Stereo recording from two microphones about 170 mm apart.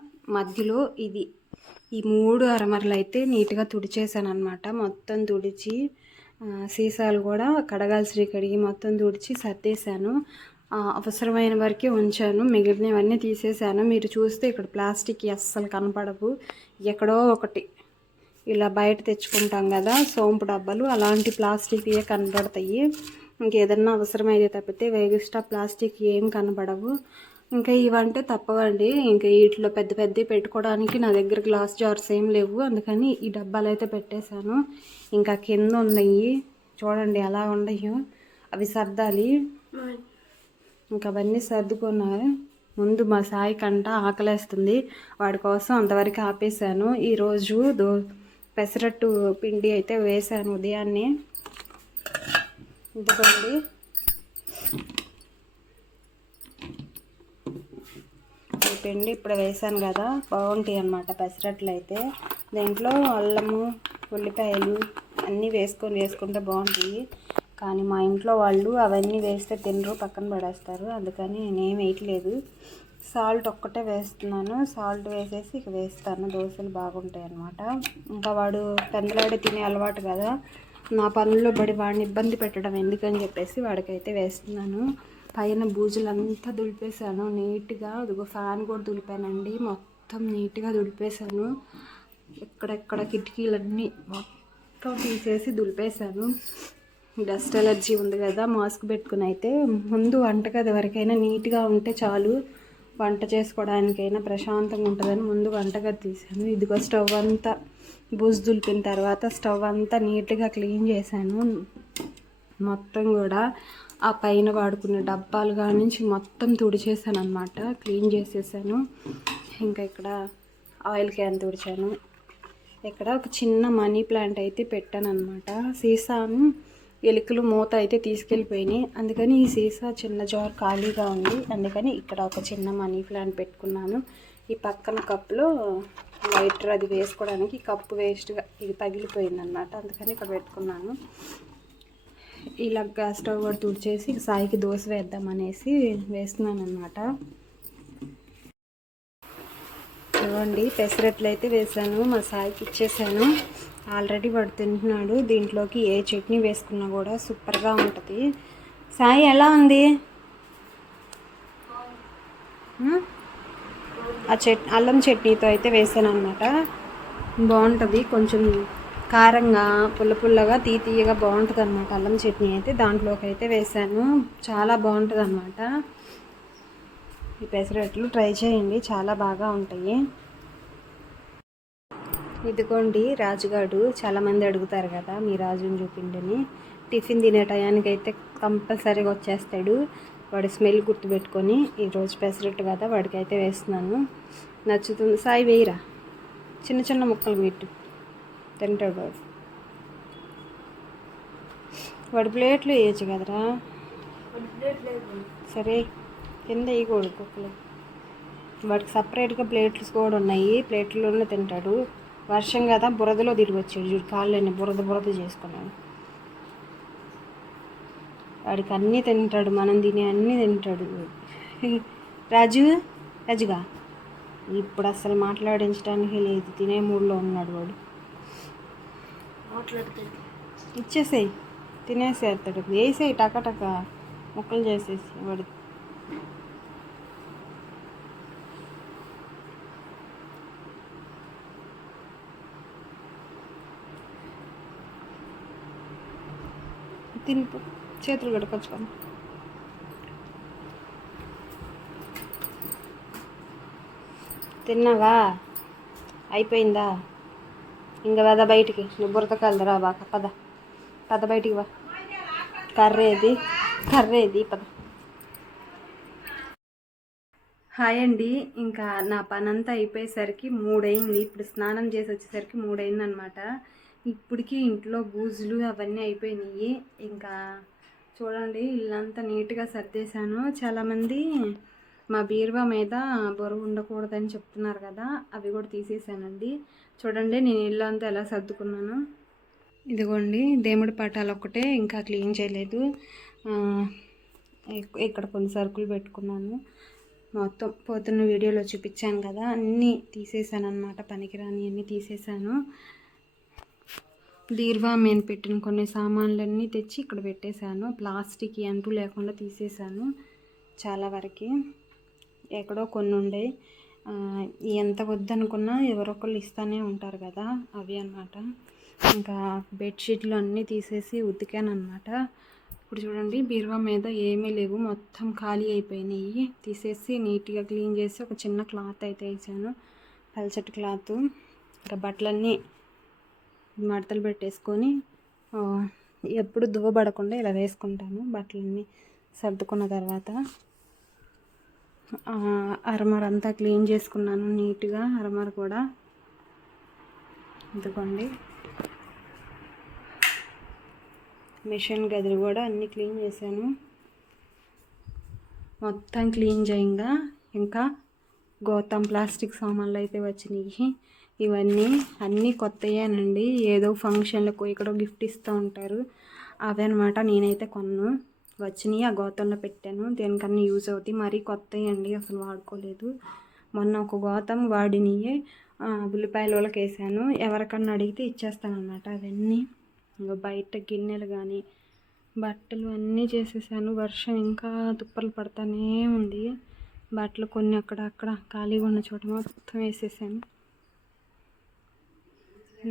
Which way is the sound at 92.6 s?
Centre (ahead or behind).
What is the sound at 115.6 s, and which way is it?
Speech, 5° left (ahead or behind).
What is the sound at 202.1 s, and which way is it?
Speech, centre (ahead or behind).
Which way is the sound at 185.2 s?
5° left (ahead or behind).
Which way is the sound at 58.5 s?
5° right (ahead or behind).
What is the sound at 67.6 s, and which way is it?
Speech, centre (ahead or behind).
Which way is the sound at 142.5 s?
5° right (ahead or behind).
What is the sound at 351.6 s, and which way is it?
Speech, centre (ahead or behind).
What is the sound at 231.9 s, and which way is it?
A woman's voice, 5° left (ahead or behind).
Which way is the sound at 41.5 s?
15° right (ahead or behind).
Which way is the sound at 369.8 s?
5° right (ahead or behind).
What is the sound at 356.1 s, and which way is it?
Speech, 5° left (ahead or behind).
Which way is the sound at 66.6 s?
20° left (ahead or behind).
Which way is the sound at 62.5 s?
20° right (ahead or behind).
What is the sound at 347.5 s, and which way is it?
Speech, 5° right (ahead or behind).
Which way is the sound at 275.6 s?
5° left (ahead or behind).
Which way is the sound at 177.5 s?
5° left (ahead or behind).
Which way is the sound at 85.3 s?
5° right (ahead or behind).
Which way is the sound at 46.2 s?
Centre (ahead or behind).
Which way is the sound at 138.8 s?
5° right (ahead or behind).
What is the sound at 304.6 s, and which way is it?
A woman's voice, 5° left (ahead or behind).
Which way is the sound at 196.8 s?
5° left (ahead or behind).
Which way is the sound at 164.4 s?
Centre (ahead or behind).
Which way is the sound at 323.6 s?
Centre (ahead or behind).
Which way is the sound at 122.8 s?
5° right (ahead or behind).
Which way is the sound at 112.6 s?
Centre (ahead or behind).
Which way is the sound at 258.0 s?
Centre (ahead or behind).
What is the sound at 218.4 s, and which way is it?
A woman's voice, centre (ahead or behind).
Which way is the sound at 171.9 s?
20° left (ahead or behind).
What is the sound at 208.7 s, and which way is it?
Speech, 5° left (ahead or behind).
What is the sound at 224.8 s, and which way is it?
Speech, 5° left (ahead or behind).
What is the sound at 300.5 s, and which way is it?
Speech, centre (ahead or behind).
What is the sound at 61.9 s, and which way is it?
Speech, 30° right (ahead or behind).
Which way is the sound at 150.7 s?
10° left (ahead or behind).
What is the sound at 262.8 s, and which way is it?
A woman's voice, 5° left (ahead or behind).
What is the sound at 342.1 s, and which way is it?
A woman's voice, 5° left (ahead or behind).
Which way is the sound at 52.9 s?
5° left (ahead or behind).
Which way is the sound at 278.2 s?
5° left (ahead or behind).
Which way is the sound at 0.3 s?
Centre (ahead or behind).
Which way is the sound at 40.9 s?
Centre (ahead or behind).